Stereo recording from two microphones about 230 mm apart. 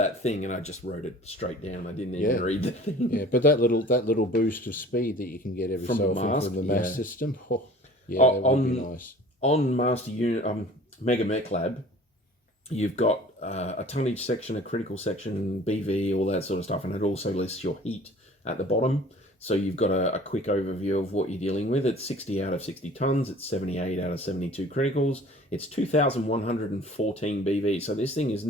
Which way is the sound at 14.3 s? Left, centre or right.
Left.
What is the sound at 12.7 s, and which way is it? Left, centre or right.
Speech, left.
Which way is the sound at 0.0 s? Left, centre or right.
Left.